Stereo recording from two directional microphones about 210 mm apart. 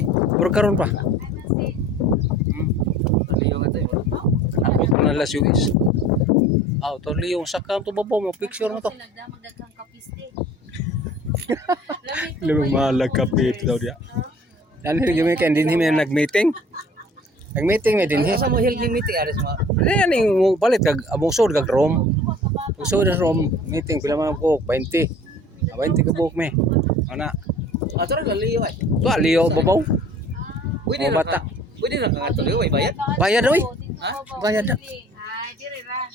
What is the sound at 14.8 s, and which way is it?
Speech, 10° right (ahead or behind).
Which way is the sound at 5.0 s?
Centre (ahead or behind).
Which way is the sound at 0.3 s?
5° right (ahead or behind).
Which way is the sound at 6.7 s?
Centre (ahead or behind).